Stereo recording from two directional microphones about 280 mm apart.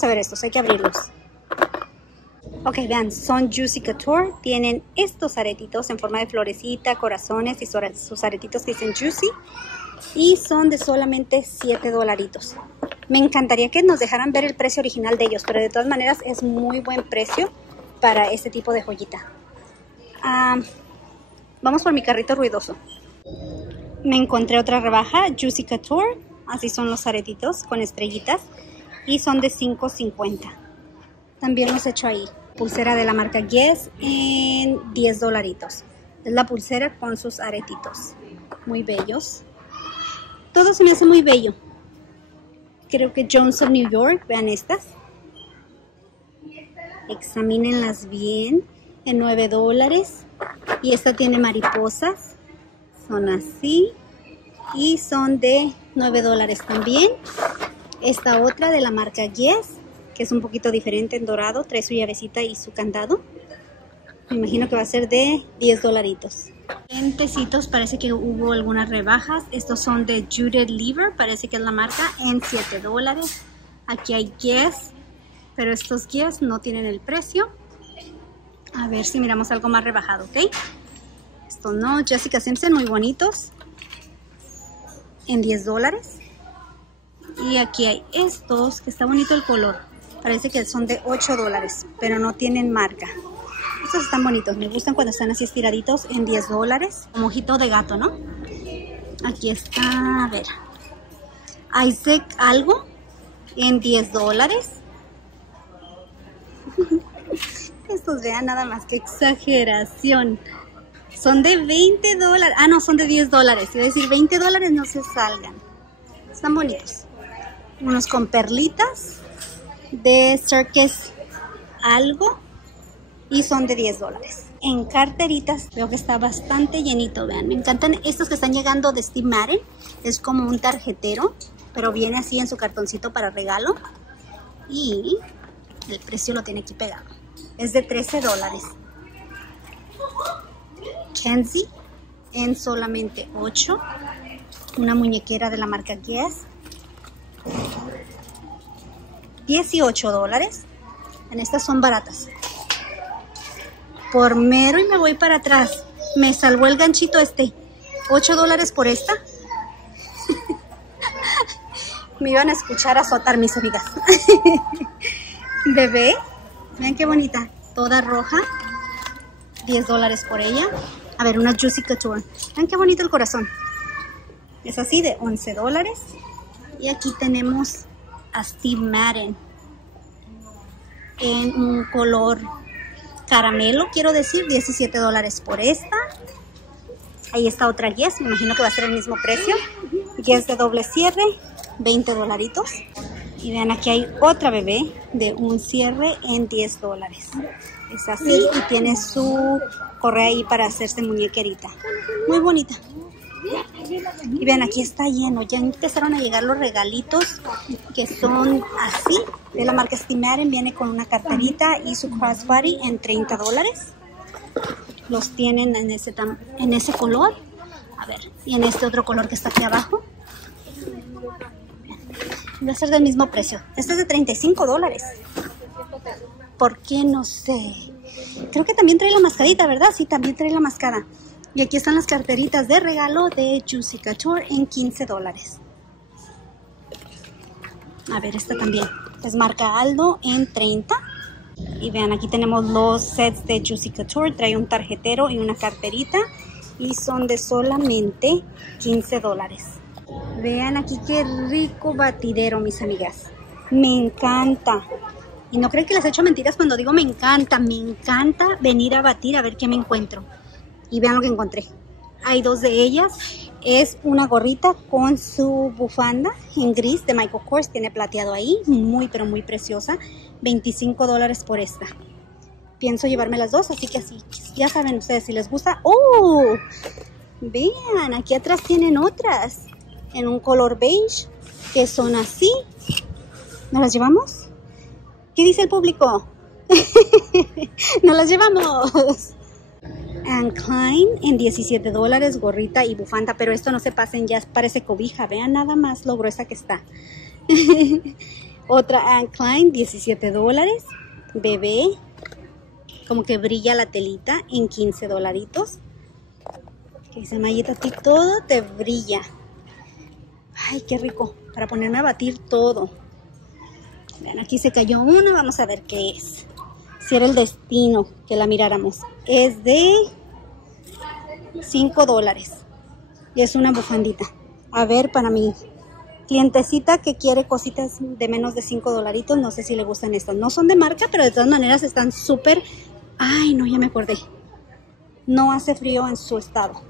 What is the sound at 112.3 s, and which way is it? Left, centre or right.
A woman's voice, centre.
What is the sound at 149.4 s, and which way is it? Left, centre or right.
A woman's voice, centre.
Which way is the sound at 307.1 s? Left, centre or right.
Centre.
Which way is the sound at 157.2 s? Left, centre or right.
Centre.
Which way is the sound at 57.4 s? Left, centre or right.
Centre.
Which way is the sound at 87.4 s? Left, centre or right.
Centre.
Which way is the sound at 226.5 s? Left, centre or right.
Centre.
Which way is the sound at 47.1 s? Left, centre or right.
Centre.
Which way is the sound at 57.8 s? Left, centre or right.
Centre.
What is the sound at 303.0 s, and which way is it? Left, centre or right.
A woman's voice, centre.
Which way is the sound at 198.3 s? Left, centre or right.
Centre.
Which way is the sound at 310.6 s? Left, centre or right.
Centre.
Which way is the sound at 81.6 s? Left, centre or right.
Centre.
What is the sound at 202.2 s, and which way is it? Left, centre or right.
Speech, centre.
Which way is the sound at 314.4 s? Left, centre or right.
Left.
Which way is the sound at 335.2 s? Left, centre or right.
Centre.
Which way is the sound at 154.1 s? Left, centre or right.
Centre.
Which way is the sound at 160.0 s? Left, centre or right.
Centre.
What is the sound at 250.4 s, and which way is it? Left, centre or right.
Speech, centre.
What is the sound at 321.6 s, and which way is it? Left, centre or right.
A woman's voice, centre.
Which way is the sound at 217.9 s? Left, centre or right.
Centre.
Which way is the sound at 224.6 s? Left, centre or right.
Centre.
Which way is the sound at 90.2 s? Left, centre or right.
Centre.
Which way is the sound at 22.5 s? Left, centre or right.
Centre.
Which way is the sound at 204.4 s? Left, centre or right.
Centre.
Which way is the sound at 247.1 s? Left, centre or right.
Centre.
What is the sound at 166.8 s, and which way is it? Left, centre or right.
Speech, centre.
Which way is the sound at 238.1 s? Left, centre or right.
Centre.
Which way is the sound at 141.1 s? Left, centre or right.
Centre.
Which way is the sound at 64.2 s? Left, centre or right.
Centre.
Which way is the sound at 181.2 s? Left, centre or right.
Centre.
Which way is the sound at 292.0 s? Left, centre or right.
Centre.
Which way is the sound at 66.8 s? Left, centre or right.
Centre.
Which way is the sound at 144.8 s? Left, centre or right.
Centre.